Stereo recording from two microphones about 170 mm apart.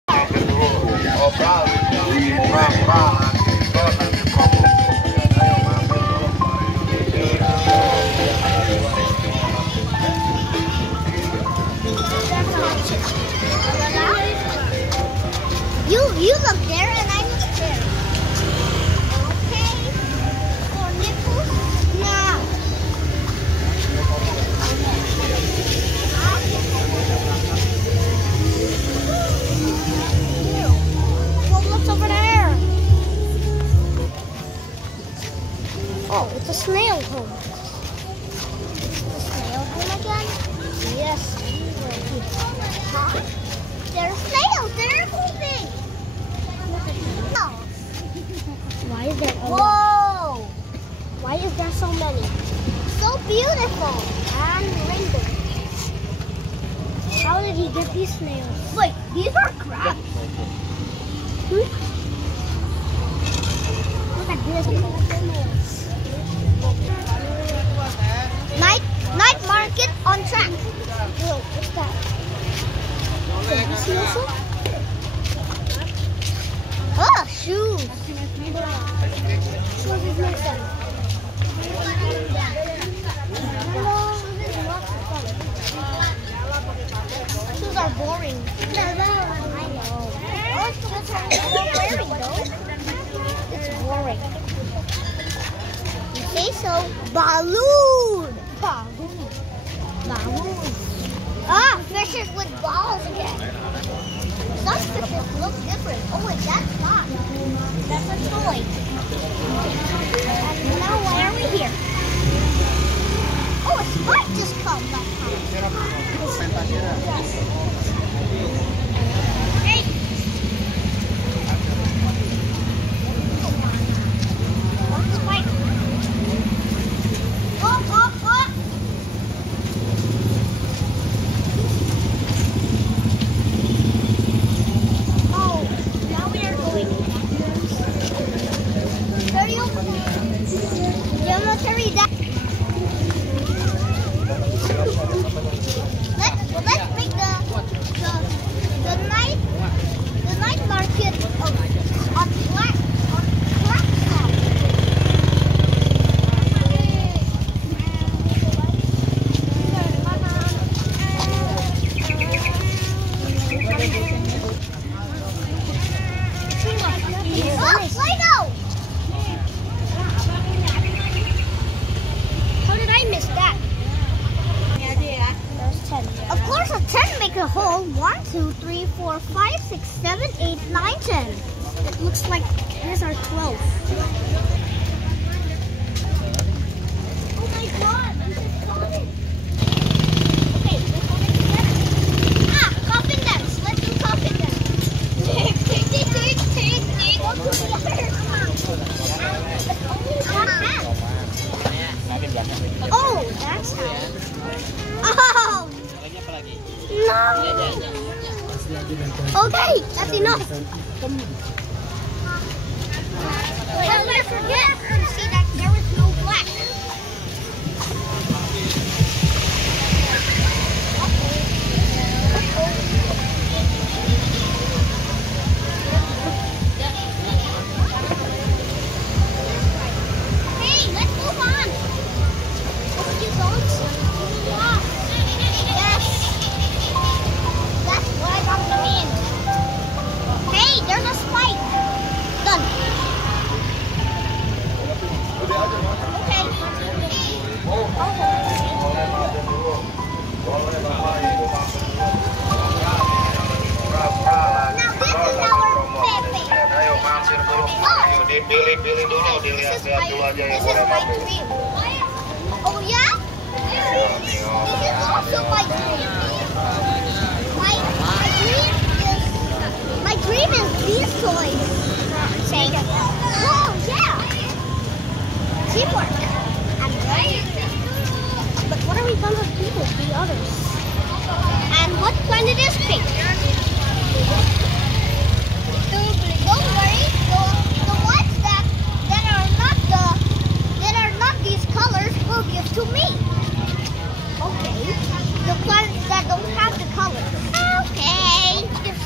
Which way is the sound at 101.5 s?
10° right (ahead or behind).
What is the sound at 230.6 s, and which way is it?
Children playing, 5° right (ahead or behind).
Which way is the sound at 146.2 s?
10° left (ahead or behind).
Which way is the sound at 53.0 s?
25° left (ahead or behind).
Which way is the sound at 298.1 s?
10° left (ahead or behind).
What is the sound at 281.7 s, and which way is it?
Vehicle, centre (ahead or behind).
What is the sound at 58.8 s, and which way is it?
A child's voice, centre (ahead or behind).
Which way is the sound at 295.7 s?
15° right (ahead or behind).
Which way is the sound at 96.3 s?
5° right (ahead or behind).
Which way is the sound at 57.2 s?
35° left (ahead or behind).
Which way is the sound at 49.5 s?
5° right (ahead or behind).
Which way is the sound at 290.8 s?
20° right (ahead or behind).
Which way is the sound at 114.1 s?
15° right (ahead or behind).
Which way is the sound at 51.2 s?
25° left (ahead or behind).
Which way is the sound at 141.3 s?
35° left (ahead or behind).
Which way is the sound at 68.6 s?
15° right (ahead or behind).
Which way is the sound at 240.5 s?
Centre (ahead or behind).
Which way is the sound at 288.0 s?
20° right (ahead or behind).